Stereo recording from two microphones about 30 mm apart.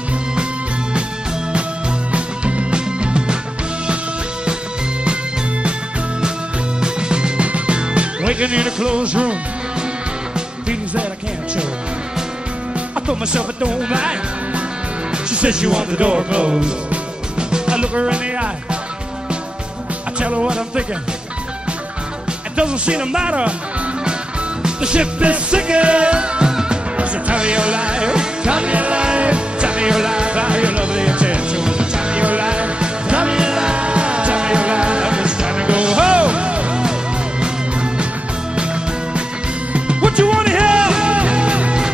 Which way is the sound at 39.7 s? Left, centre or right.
Right.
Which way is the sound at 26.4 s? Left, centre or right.
Right.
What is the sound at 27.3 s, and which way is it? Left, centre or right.
Music, right.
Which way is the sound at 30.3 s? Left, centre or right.
Right.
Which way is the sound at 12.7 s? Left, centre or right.
Right.